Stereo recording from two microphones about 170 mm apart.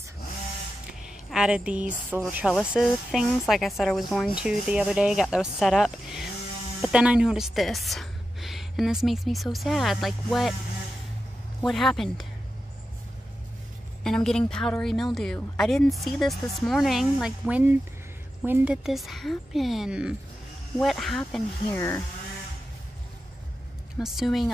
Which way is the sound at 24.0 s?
Centre (ahead or behind).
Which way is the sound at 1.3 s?
5° right (ahead or behind).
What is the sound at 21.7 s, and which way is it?
Speech, 15° left (ahead or behind).